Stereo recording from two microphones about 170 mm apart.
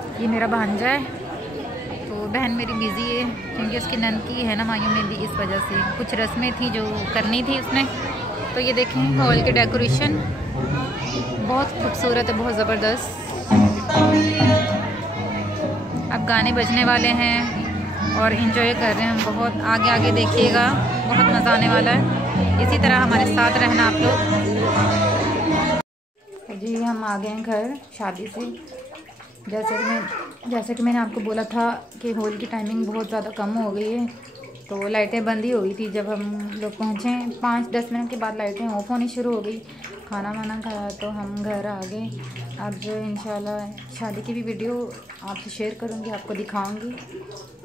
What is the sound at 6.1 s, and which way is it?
Speech, 15° left (ahead or behind).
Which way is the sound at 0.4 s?
5° left (ahead or behind).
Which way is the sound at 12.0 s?
20° left (ahead or behind).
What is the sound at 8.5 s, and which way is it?
Speech, 20° left (ahead or behind).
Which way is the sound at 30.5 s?
5° left (ahead or behind).